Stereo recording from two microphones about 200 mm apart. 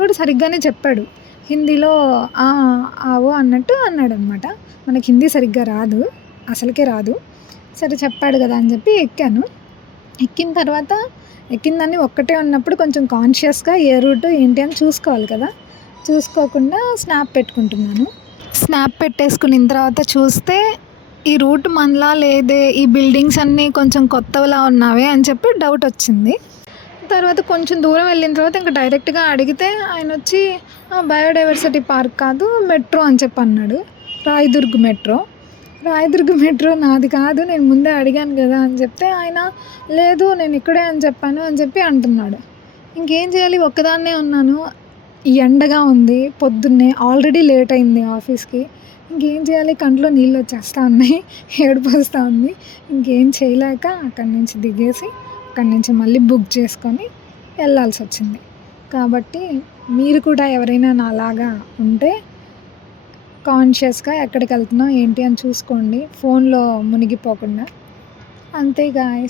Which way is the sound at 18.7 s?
65° left (ahead or behind).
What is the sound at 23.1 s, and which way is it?
A woman's voice, 60° left (ahead or behind).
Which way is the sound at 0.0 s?
55° left (ahead or behind).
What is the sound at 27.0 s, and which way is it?
A woman's voice, 50° left (ahead or behind).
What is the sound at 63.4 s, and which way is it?
A woman's voice, 45° left (ahead or behind).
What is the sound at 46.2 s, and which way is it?
A woman's voice, 45° left (ahead or behind).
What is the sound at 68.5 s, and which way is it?
A woman's voice, 50° left (ahead or behind).